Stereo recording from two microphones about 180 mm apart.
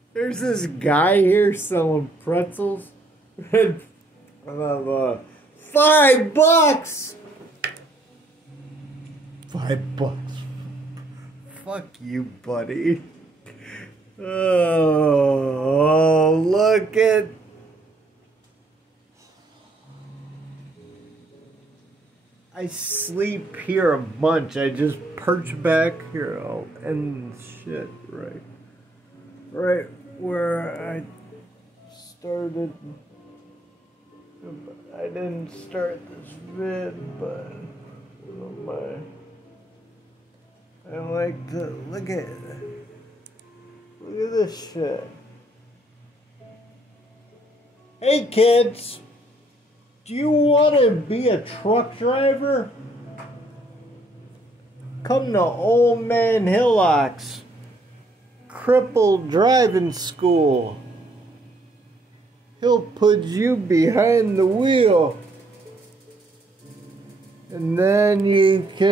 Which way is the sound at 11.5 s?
5° right (ahead or behind).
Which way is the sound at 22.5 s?
5° right (ahead or behind).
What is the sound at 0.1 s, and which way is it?
Speech, 5° left (ahead or behind).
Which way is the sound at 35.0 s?
Centre (ahead or behind).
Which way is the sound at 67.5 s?
15° right (ahead or behind).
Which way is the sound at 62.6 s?
25° right (ahead or behind).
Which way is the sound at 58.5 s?
10° right (ahead or behind).